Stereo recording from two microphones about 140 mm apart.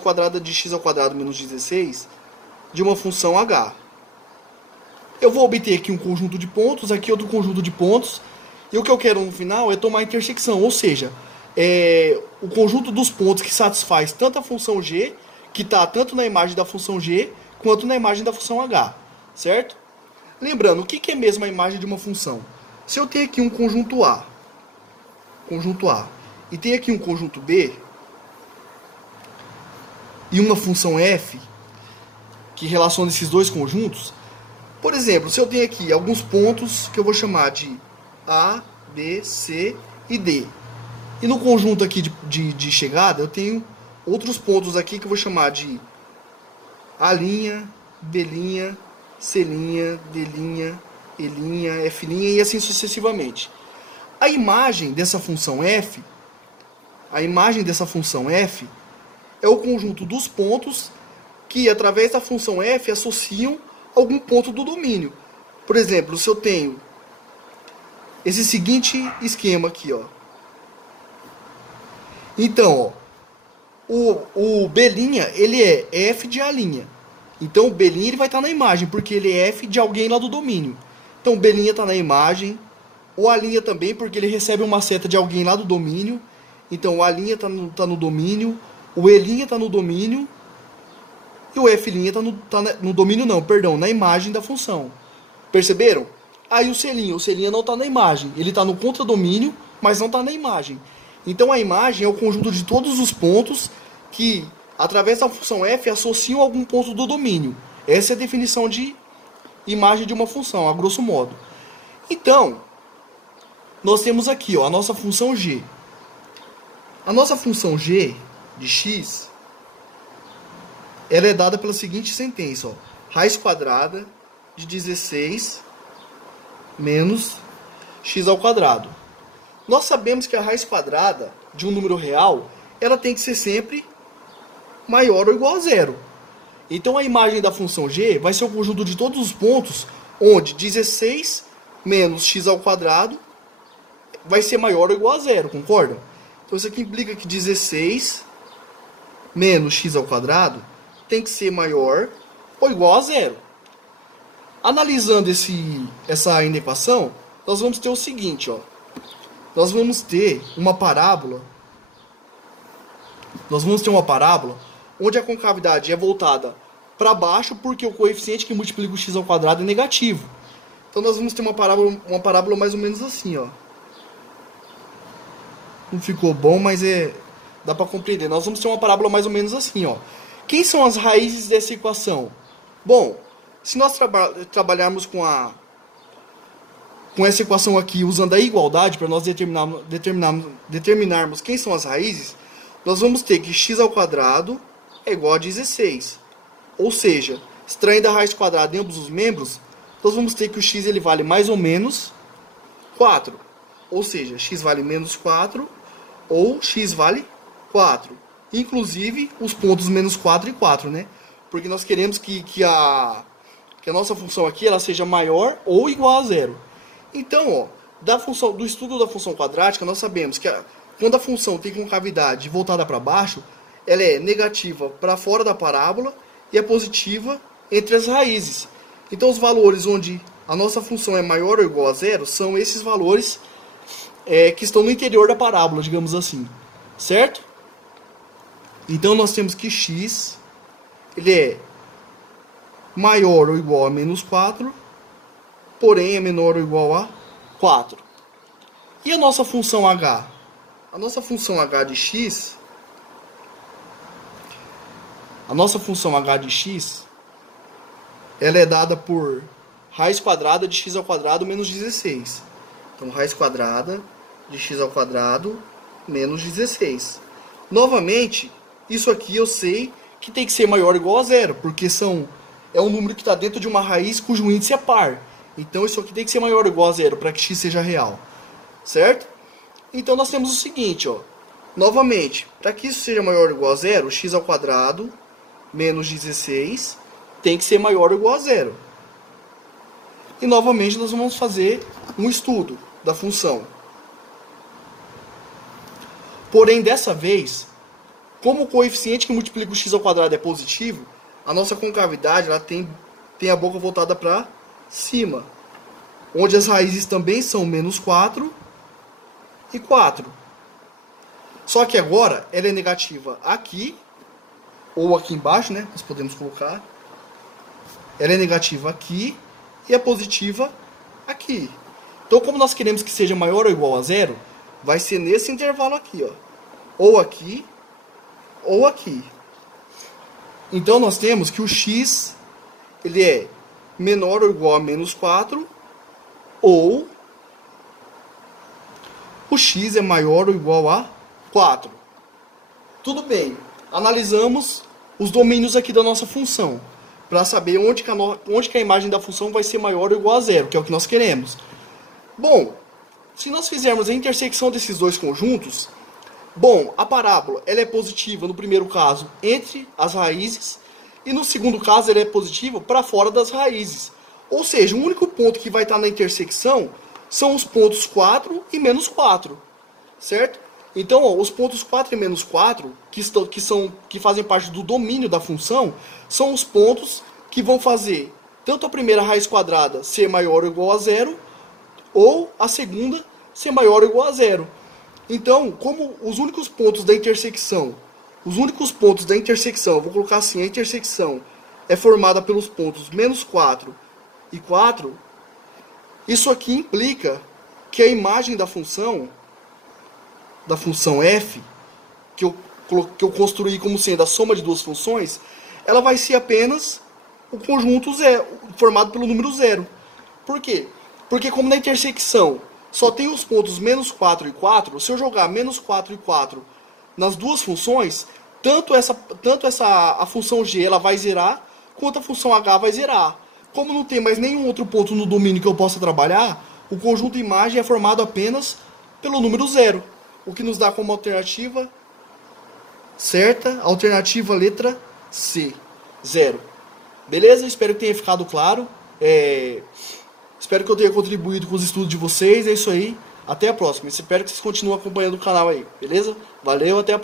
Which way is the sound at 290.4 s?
55° right (ahead or behind).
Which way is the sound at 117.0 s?
90° right.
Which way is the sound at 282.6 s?
70° right (ahead or behind).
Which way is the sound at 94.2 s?
60° right (ahead or behind).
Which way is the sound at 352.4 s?
90° right.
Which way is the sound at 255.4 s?
50° right (ahead or behind).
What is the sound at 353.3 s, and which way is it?
Speech, 55° right (ahead or behind).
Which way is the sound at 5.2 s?
60° right (ahead or behind).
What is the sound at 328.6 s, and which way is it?
Speech, 75° right (ahead or behind).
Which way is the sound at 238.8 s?
70° right (ahead or behind).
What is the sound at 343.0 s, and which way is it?
Speech, 50° right (ahead or behind).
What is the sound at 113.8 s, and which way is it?
Speech, 60° right (ahead or behind).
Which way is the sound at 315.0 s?
40° right (ahead or behind).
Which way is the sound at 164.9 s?
75° right (ahead or behind).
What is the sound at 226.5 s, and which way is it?
Speech, 90° right.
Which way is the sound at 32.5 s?
50° right (ahead or behind).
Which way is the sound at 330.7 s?
55° right (ahead or behind).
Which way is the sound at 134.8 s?
80° right.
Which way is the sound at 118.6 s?
80° right.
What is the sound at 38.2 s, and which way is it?
Speech, 75° right (ahead or behind).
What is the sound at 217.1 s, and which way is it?
Speech, 80° right.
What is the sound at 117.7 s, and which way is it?
A man's voice, 90° right.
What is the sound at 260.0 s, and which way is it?
A man's voice, 55° right (ahead or behind).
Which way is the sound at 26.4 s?
70° right (ahead or behind).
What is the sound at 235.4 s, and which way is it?
Speech, 55° right (ahead or behind).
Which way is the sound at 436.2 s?
50° right (ahead or behind).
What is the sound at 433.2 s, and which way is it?
Speech, 80° right.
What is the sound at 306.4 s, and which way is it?
Speech, 70° right (ahead or behind).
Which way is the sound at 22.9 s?
90° right.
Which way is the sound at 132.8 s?
80° right.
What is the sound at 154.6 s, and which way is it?
Speech, 50° right (ahead or behind).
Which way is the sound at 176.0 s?
65° right (ahead or behind).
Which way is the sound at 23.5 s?
90° right.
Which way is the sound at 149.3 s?
70° right (ahead or behind).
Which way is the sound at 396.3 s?
60° right (ahead or behind).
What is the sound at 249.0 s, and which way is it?
Speech, 60° right (ahead or behind).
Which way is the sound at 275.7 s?
70° right (ahead or behind).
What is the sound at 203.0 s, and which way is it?
Speech, 75° right (ahead or behind).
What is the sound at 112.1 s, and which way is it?
Speech, 60° right (ahead or behind).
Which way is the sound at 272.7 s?
40° right (ahead or behind).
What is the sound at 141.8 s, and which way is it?
Speech, 70° right (ahead or behind).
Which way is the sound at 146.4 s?
70° right (ahead or behind).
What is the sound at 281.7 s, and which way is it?
Speech, 75° right (ahead or behind).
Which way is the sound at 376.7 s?
55° right (ahead or behind).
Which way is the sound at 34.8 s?
80° right.